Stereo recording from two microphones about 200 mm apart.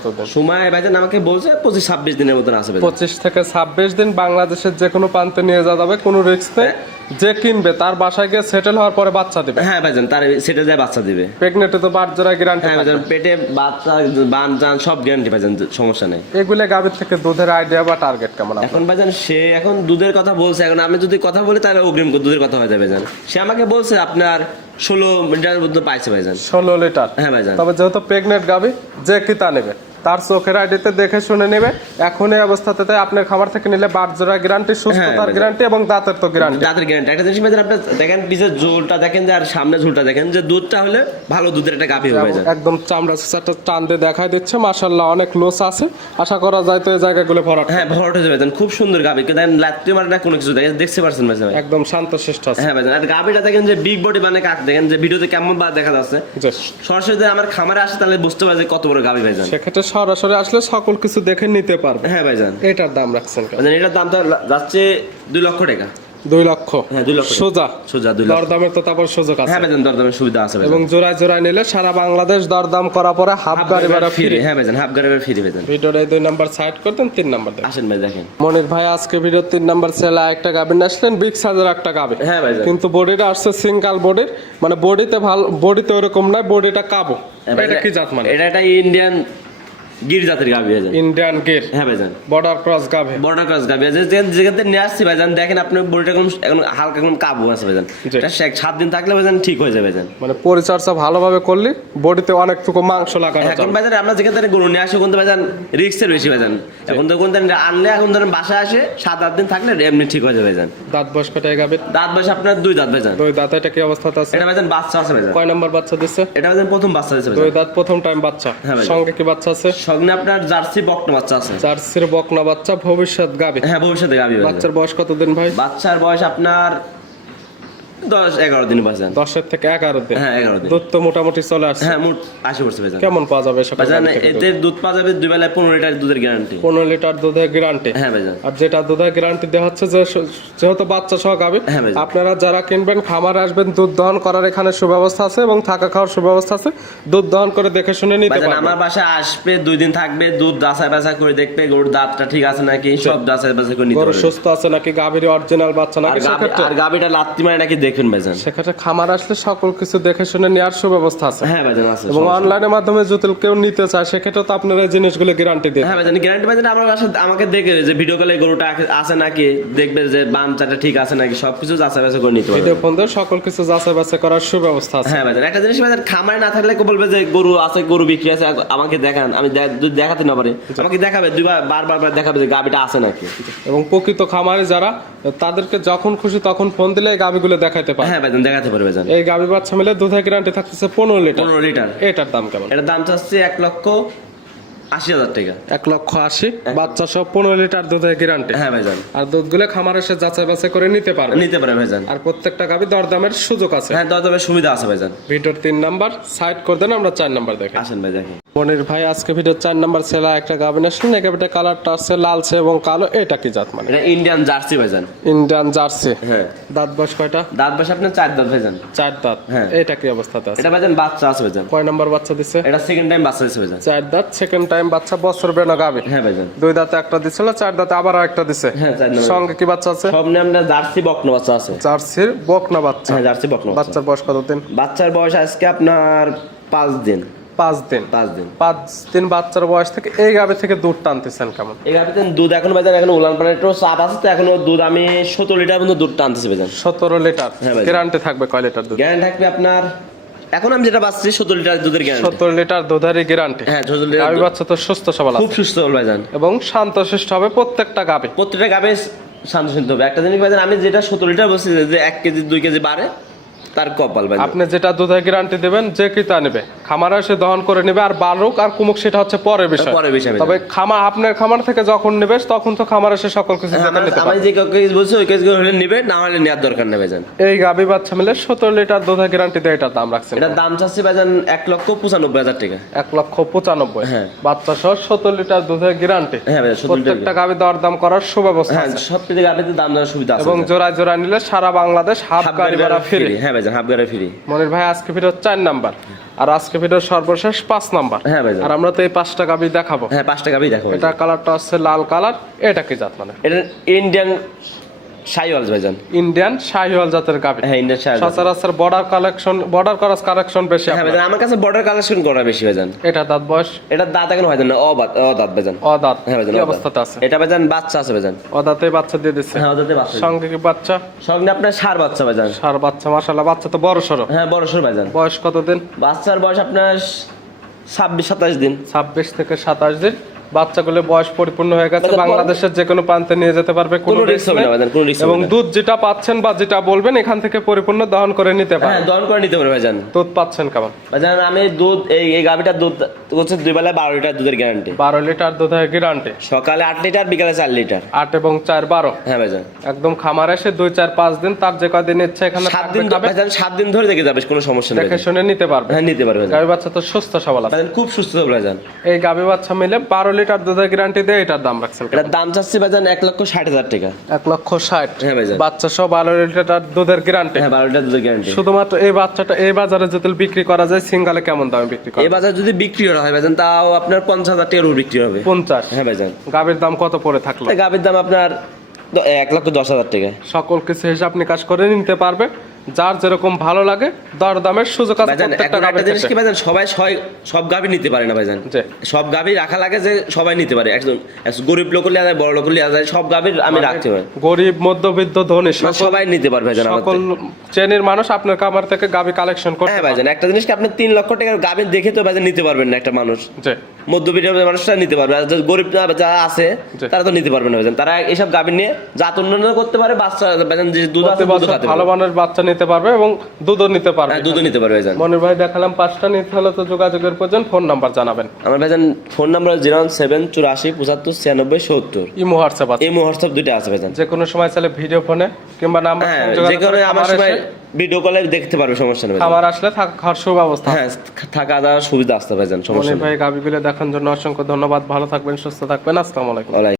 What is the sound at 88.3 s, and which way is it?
A man's voice, 50° left (ahead or behind).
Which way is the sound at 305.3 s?
50° left (ahead or behind).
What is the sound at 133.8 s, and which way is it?
A man's voice, 60° left (ahead or behind).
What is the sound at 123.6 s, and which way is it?
A man's voice, 55° left (ahead or behind).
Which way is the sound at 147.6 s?
35° right (ahead or behind).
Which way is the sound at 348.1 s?
5° right (ahead or behind).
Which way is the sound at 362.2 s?
60° left (ahead or behind).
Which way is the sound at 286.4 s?
65° left (ahead or behind).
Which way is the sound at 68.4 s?
45° right (ahead or behind).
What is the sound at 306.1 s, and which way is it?
A man's voice, centre (ahead or behind).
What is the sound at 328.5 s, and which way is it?
A man's voice, 35° left (ahead or behind).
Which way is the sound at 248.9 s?
55° left (ahead or behind).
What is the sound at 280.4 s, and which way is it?
A man's voice, 60° left (ahead or behind).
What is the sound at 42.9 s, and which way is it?
Speech, 40° right (ahead or behind).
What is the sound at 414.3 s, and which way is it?
A man's voice, 60° left (ahead or behind).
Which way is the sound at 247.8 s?
Centre (ahead or behind).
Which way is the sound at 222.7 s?
60° left (ahead or behind).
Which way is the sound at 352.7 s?
50° left (ahead or behind).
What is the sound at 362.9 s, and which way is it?
Speech, 55° left (ahead or behind).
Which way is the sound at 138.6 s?
35° right (ahead or behind).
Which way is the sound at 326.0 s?
75° left (ahead or behind).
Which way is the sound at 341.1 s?
60° left (ahead or behind).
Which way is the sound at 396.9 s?
Centre (ahead or behind).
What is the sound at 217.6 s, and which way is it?
A man's voice, 50° left (ahead or behind).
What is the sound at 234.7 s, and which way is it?
A man's voice, 45° left (ahead or behind).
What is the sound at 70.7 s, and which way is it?
Speech, 40° right (ahead or behind).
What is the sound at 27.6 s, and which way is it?
Speech, 20° right (ahead or behind).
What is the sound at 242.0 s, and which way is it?
A man's voice, 45° left (ahead or behind).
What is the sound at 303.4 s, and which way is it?
A man's voice, 45° left (ahead or behind).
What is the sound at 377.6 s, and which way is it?
A man's voice, 70° left (ahead or behind).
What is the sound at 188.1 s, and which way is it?
Speech, 55° left (ahead or behind).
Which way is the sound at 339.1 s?
60° left (ahead or behind).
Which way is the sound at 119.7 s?
55° left (ahead or behind).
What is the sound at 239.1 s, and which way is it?
Speech, 20° right (ahead or behind).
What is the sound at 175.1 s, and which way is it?
A man's voice, 55° left (ahead or behind).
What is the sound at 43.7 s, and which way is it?
A man's voice, 30° right (ahead or behind).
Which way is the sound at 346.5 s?
50° left (ahead or behind).